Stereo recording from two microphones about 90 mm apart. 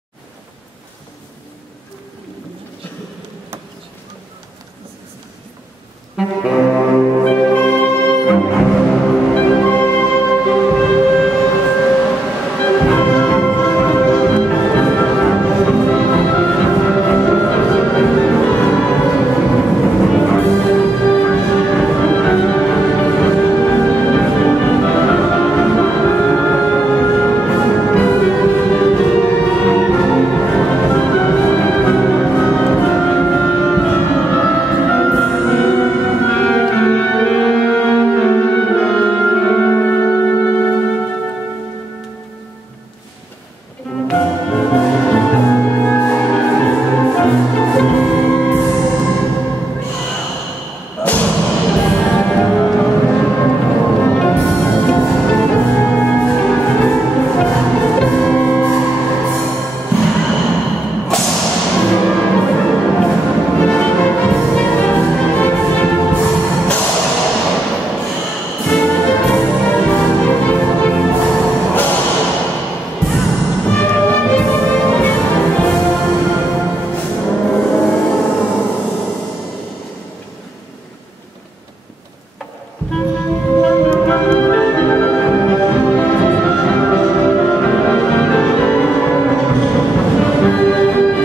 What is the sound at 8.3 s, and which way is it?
Music, 5° left (ahead or behind).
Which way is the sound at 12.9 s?
15° left (ahead or behind).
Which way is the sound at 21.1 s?
10° left (ahead or behind).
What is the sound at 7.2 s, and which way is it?
Orchestra, 20° left (ahead or behind).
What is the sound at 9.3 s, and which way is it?
Music, 20° left (ahead or behind).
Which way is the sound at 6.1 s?
Centre (ahead or behind).